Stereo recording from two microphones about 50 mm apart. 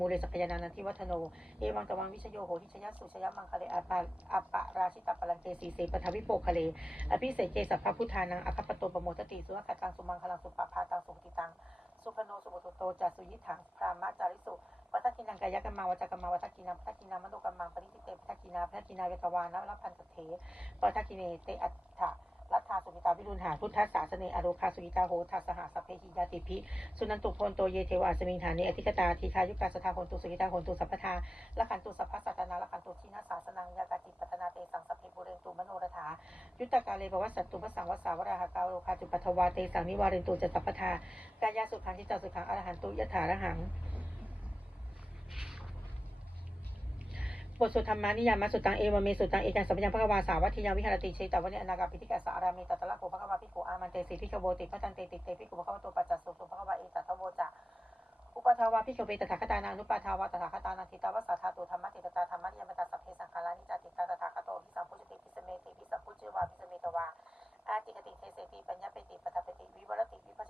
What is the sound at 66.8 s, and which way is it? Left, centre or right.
Speech, right.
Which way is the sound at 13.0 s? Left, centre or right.
Right.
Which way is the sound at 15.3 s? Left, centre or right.
Right.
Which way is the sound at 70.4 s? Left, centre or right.
Right.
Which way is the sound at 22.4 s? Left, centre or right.
Centre.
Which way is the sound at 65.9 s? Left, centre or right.
Centre.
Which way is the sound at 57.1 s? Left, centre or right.
Right.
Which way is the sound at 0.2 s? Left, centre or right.
Right.